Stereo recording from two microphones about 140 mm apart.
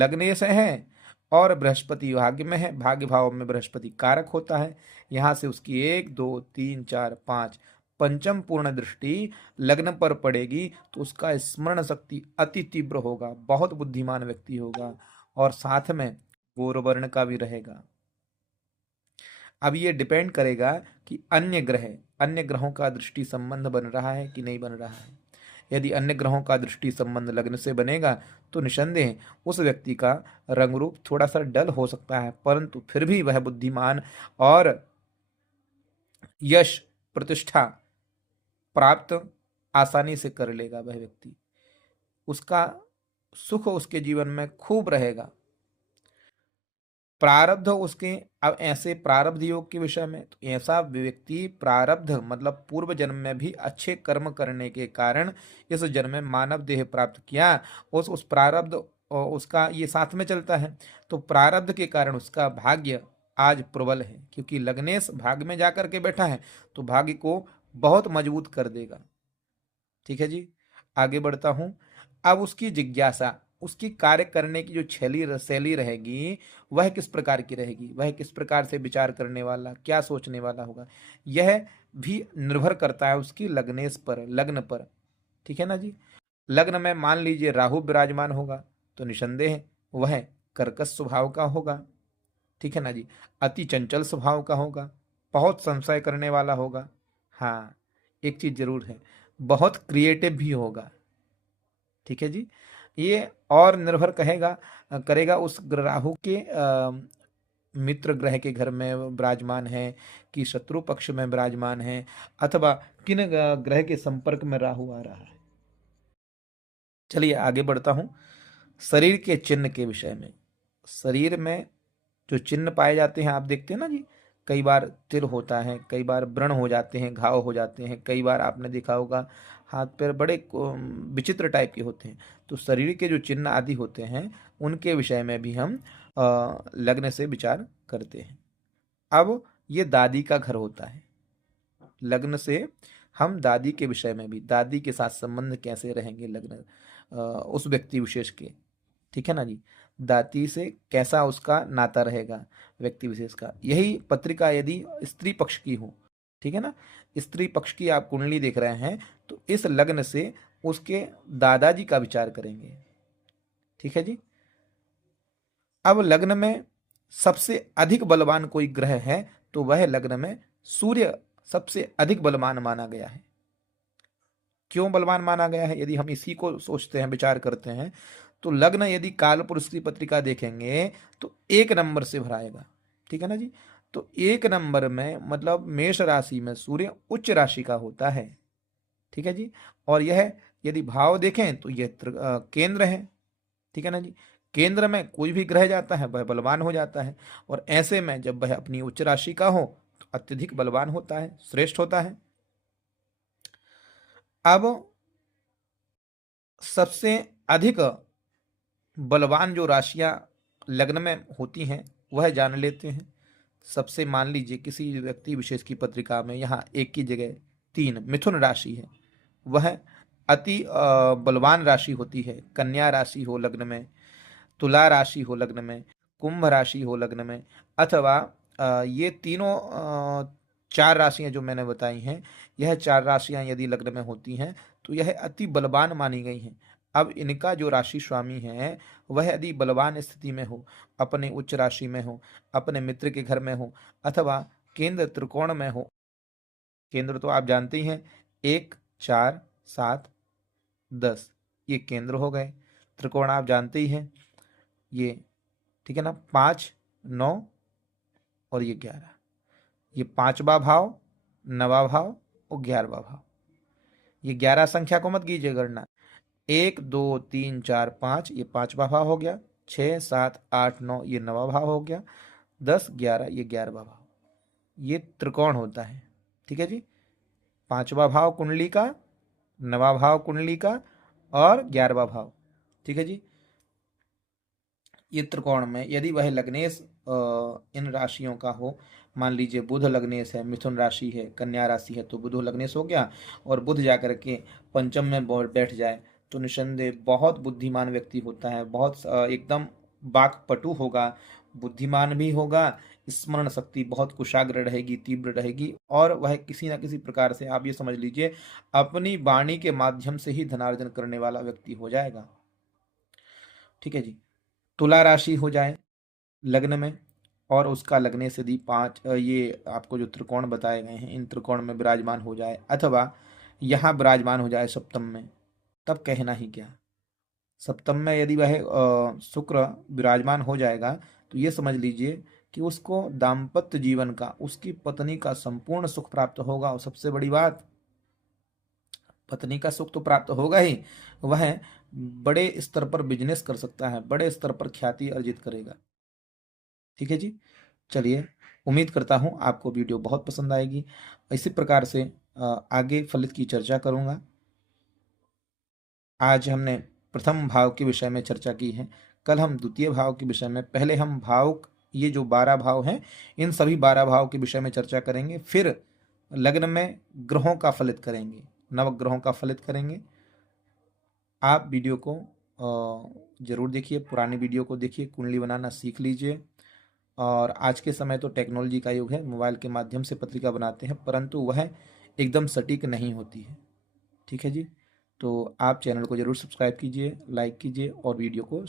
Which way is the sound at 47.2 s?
30° right (ahead or behind).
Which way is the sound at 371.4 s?
30° right (ahead or behind).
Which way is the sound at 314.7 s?
35° right (ahead or behind).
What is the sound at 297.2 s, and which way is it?
Speech, 40° right (ahead or behind).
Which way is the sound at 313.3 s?
35° right (ahead or behind).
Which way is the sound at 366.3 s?
25° right (ahead or behind).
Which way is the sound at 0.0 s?
30° right (ahead or behind).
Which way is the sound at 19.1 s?
25° right (ahead or behind).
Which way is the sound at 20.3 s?
25° right (ahead or behind).